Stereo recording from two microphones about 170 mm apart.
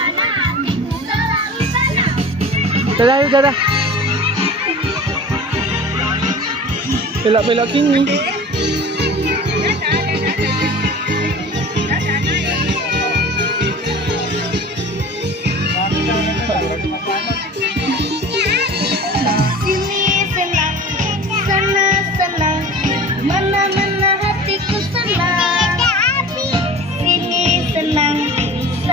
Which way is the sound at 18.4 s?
75° right (ahead or behind).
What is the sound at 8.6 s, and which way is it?
Music, 85° right.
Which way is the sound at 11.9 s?
80° right.